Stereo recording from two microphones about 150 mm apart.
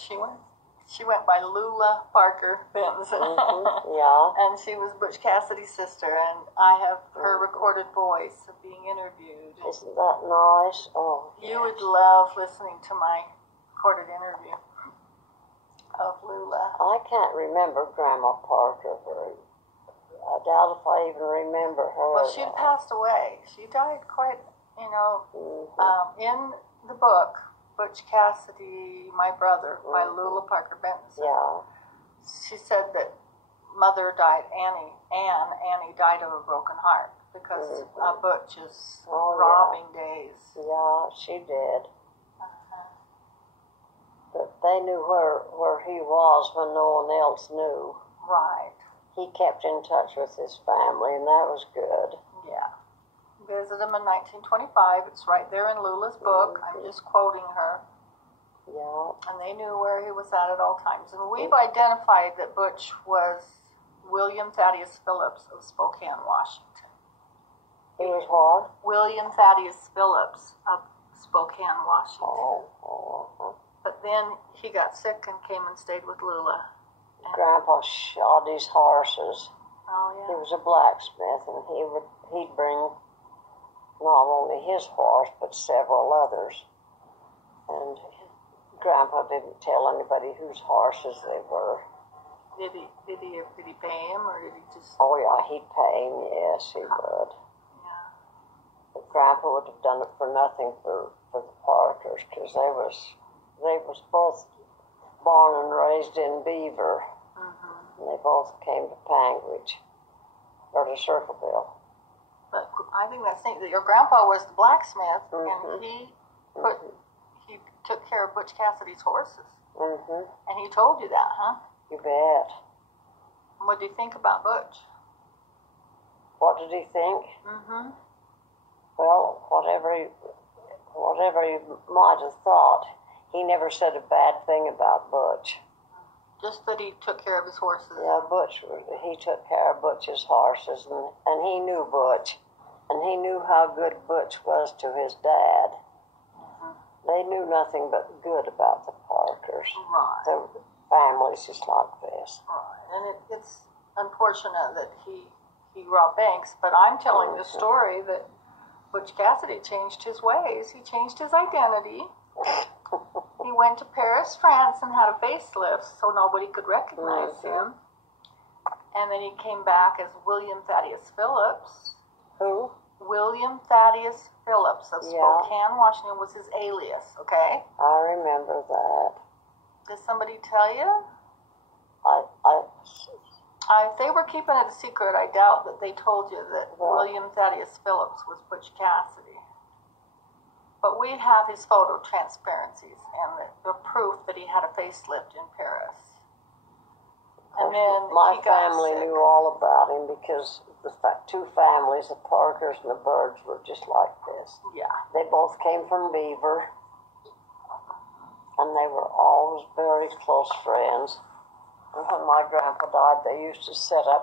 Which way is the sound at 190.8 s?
40° left (ahead or behind).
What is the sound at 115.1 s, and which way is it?
A woman's voice, 35° left (ahead or behind).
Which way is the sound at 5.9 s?
55° left (ahead or behind).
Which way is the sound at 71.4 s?
40° left (ahead or behind).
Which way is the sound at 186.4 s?
30° left (ahead or behind).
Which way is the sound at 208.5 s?
40° left (ahead or behind).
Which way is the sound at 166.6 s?
35° left (ahead or behind).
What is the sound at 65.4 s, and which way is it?
Speech, 30° left (ahead or behind).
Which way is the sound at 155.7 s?
40° left (ahead or behind).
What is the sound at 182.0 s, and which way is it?
Frog, 45° left (ahead or behind).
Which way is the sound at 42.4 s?
40° left (ahead or behind).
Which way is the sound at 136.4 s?
55° left (ahead or behind).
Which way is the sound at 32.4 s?
55° left (ahead or behind).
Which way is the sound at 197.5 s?
45° left (ahead or behind).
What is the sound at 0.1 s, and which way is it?
Speech, 40° left (ahead or behind).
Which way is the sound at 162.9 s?
35° left (ahead or behind).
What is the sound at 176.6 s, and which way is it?
A woman's voice, 50° left (ahead or behind).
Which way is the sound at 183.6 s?
50° left (ahead or behind).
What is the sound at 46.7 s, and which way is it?
Speech, 40° left (ahead or behind).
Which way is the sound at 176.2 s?
30° left (ahead or behind).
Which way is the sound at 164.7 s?
35° left (ahead or behind).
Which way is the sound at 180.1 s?
50° left (ahead or behind).